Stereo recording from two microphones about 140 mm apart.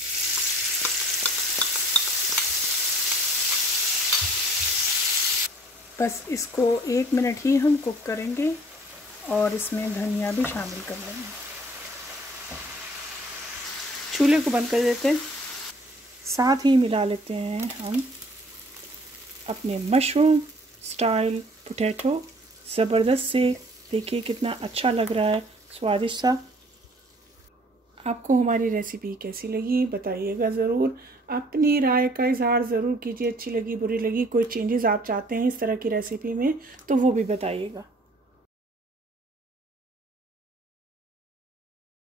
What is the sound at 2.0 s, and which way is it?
Stir, 5° left (ahead or behind).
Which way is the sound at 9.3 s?
10° left (ahead or behind).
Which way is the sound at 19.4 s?
50° right (ahead or behind).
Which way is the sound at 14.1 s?
Centre (ahead or behind).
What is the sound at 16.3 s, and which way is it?
Speech, 30° right (ahead or behind).